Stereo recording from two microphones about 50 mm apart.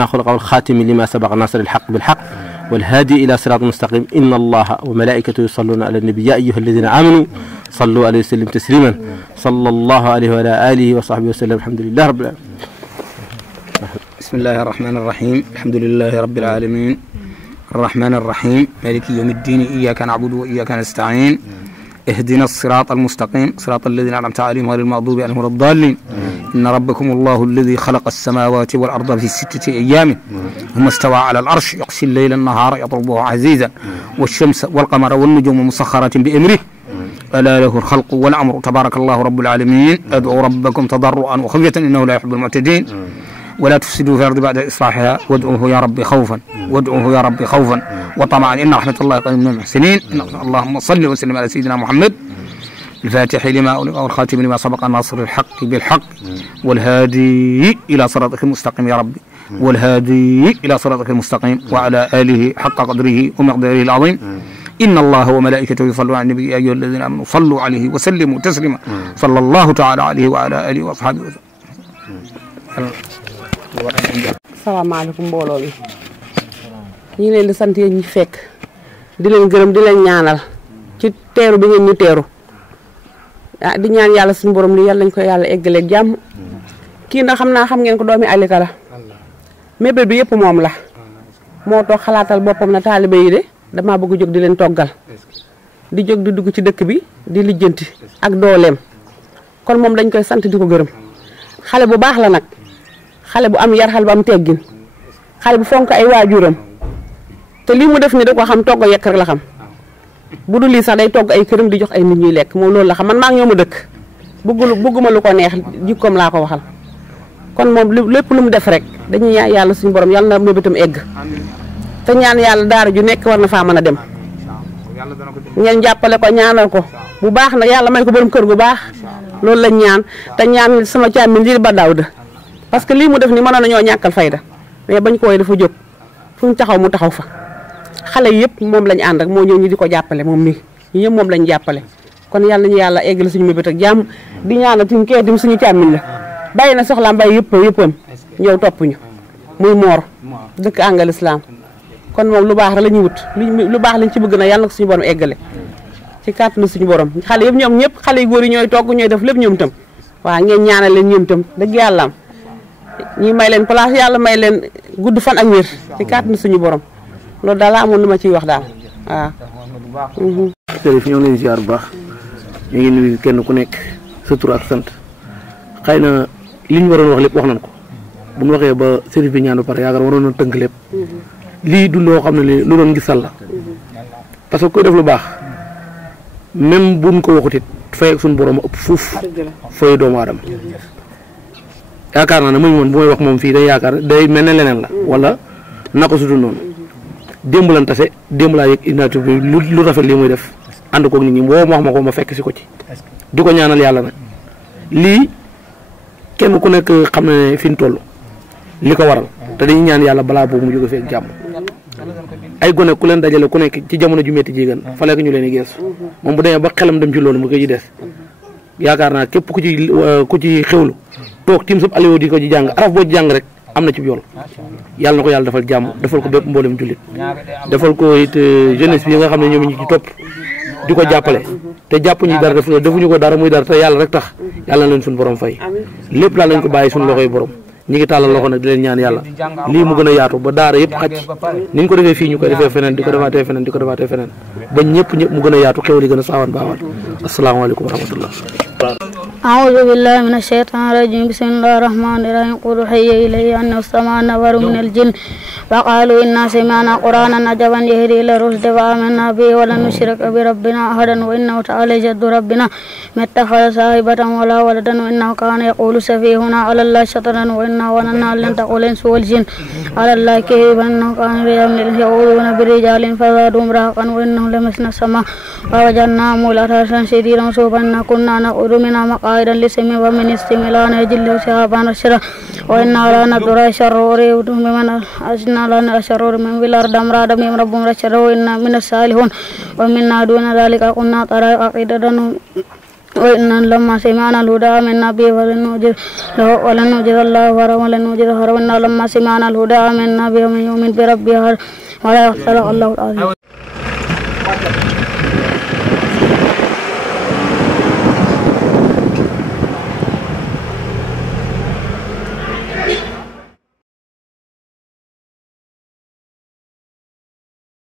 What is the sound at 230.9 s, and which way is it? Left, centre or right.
A man's voice, right.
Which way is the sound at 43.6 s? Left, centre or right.
Centre.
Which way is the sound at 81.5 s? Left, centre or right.
Right.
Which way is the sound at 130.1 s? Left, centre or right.
Centre.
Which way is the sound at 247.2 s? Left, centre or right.
Right.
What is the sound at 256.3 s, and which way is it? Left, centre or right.
Speech, centre.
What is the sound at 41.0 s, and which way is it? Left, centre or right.
Speech, right.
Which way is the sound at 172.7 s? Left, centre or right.
Right.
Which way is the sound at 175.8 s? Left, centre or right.
Right.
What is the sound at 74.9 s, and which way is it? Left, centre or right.
A woman's voice, right.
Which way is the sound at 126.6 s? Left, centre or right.
Right.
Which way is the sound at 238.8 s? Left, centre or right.
Right.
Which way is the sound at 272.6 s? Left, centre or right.
Right.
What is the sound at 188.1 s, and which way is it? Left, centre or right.
A man's voice, right.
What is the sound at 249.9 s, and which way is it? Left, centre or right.
Speech, centre.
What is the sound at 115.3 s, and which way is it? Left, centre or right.
A man's voice, centre.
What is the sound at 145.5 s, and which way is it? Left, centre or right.
A man's voice, right.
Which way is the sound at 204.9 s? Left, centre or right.
Right.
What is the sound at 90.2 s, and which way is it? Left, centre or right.
Speech, right.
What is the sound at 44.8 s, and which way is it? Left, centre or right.
Speech, right.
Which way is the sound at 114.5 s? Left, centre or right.
Right.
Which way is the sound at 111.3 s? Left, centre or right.
Right.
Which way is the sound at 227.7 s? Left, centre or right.
Right.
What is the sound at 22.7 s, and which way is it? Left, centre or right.
Speech, centre.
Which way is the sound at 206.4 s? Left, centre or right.
Right.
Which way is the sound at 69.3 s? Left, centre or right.
Right.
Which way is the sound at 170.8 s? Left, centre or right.
Right.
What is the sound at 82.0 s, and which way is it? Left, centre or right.
Speech, centre.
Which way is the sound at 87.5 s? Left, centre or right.
Right.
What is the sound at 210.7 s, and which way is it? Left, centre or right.
A man's voice, right.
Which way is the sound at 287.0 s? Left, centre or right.
Right.